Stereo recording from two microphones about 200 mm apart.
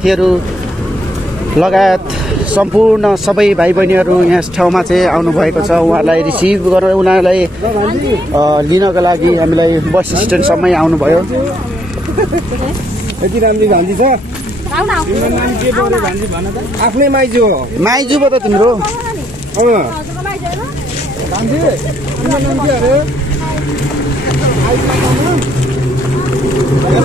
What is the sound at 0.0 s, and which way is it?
Speech, centre (ahead or behind).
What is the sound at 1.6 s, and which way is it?
Speech, centre (ahead or behind).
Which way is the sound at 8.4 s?
20° right (ahead or behind).